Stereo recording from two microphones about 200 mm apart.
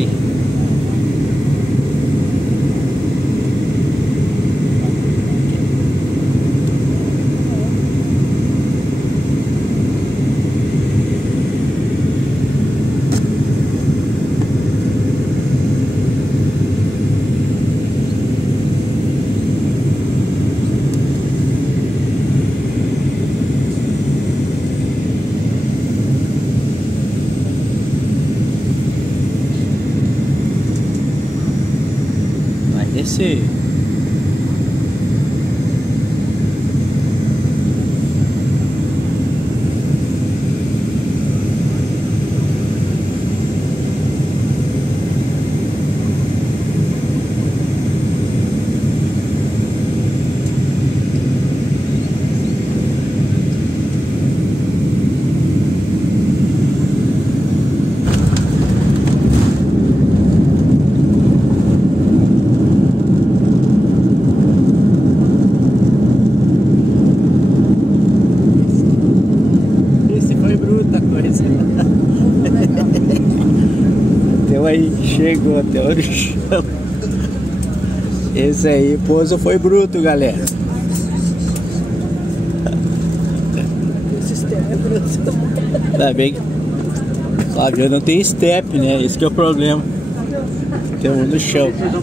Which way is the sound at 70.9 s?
10° left (ahead or behind).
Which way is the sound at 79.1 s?
45° left (ahead or behind).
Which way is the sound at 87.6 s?
45° left (ahead or behind).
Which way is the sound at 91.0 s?
10° left (ahead or behind).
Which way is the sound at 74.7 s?
40° left (ahead or behind).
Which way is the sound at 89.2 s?
30° left (ahead or behind).